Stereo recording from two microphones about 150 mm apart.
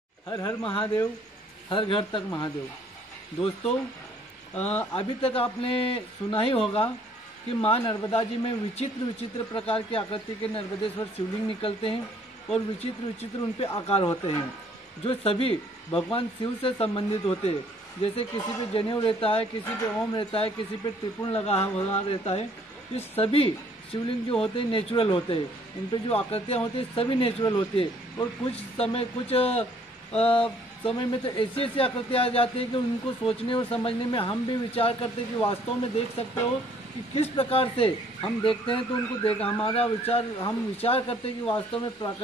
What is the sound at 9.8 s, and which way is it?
Speech, 40° left (ahead or behind).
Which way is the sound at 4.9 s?
40° left (ahead or behind).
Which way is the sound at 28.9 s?
40° left (ahead or behind).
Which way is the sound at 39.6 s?
40° left (ahead or behind).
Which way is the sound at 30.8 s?
35° left (ahead or behind).